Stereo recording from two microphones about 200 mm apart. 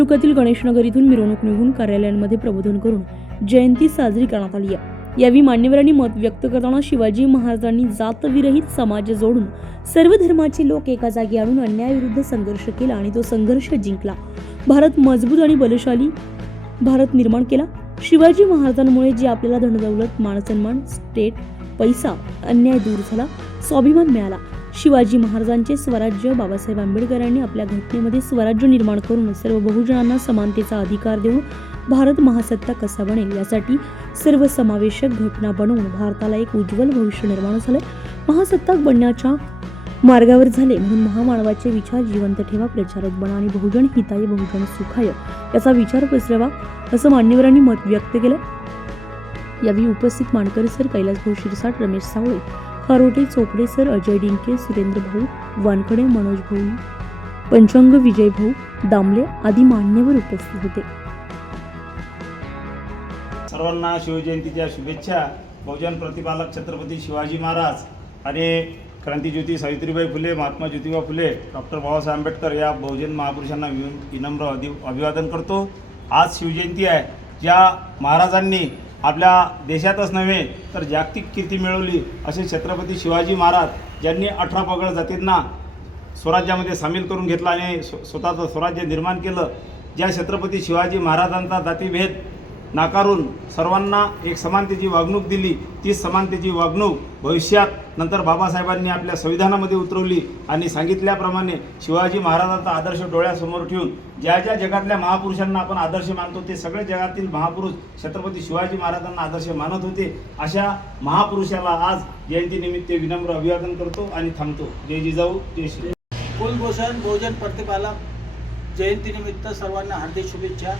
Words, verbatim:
तालुक्यातील गणेशनगर इथून मिरवणूक निघून कार्यालयांमध्ये प्रबोधन करून जयंती साजरी करण्यात आली आहे। यावेळी मान्यवरांनी मत व्यक्त करताना शिवाजी महाराजांनी जातविरहित समाज जोडून सर्व धर्माचे लोक एका जागी आणून अन्यायाविरुद्ध संघर्ष केला आणि तो संघर्ष जिंकला। भारत मजबूत आणि बलशाली भारत निर्माण केला। शिवाजी महाराजांमुळे जे आपल्याला धनदौलत, मानसन्मान, स्टेट, पैसा, अन्याय दूर झाला, स्वाभिमान मिळाला। शिवाजी महाराजांचे स्वराज्य बाबासाहेब आंबेडकरांनी आपल्या घटनेमध्ये स्वराज्य निर्माण करून सर्व बहुजनांना समानतेचा अधिकार देऊन भारत महासत्ता कसा बनेल यासाठी सर्वसमावेशक घटना बनवून भारताला एक उज्ज्वल भविष्य निर्माण झाले, महासत्ताक बनण्याच्या मार्गावर झाले। म्हणून महामानवाचे विचार जिवंत ठेवा, प्रचारक बना आणि बहुजन हिताय बहुजन सुखाय याचा विचार पसरवा असं मान्यवरांनी मत व्यक्त केलं। यावेळी उपस्थित मानकर सर, कैलास भाऊ शिरसाट, रमेश सावळे, खारोटे, चोपडे सर, अजय डिंके, सुरेंद्र भाऊ वानकडे, मनोज भाऊ पंचांग, विजय भाऊ दामले आदी मान्यवर उपस्थित होते। सर्वांना शिवजयंतीच्या शुभेच्छा। बहुजन प्रतिपालक छत्रपती शिवाजी महाराज आणि क्रांतिज्योती सावित्रीबाई फुले, महात्मा ज्योतिबा फुले, डॉक्टर बाबासाहेब आंबेडकर या बहुजन महापुरुषांना विनम्र अभिवादन करतो। आज शिवजयंती आहे, ज्या महाराजांनी आपल्या देशातच नव्हे तर जागतिक कीर्ती मिळवली असे छत्रपती शिवाजी महाराज, ज्यांनी अठरा पगड जातींना स्वराज्यामध्ये सामील करून घेतला आणि स्वतःचं स्वराज्य निर्माण केलं। ज्या छत्रपती शिवाजी महाराजांचा जातीभेद नाकारून सर्वांना एक समानतेची वागणूक दिली, ती समानतेची वागणूक भविष्यात नंतर बाबासाहेबांनी आपल्या संविधानामध्ये उतरवली आणि सांगितल्याप्रमाणे शिवाजी महाराजांचा आदर्श डोळ्यासमोर ठेवून ज्या ज्या जगातल्या महापुरुषांना आपण आदर्श मानतो ते सगळे जगातील महापुरुष छत्रपती शिवाजी महाराजांना आदर्श मानत होते। अशा महापुरुषाला आज जयंतीनिमित्त विनम्र अभिवादन करतो आणि थांबतो। जय जिजाऊ, जय श्री। कुलभूषण बहुजन प्रतिपालक जयंतीनिमित्त सर्वांना हार्दिक शुभेच्छा।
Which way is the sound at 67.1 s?
20° left (ahead or behind).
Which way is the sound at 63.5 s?
15° left (ahead or behind).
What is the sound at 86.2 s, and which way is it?
A man's voice, 5° left (ahead or behind).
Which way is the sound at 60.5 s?
Centre (ahead or behind).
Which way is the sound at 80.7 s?
15° left (ahead or behind).